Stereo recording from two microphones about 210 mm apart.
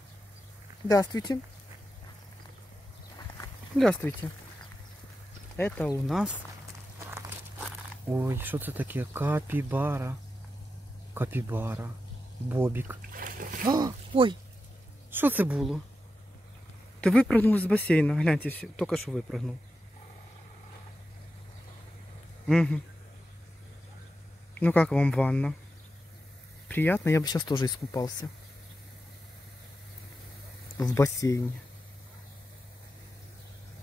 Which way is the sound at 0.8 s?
20° left (ahead or behind).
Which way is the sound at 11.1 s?
10° right (ahead or behind).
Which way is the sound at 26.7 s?
10° left (ahead or behind).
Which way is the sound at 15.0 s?
10° right (ahead or behind).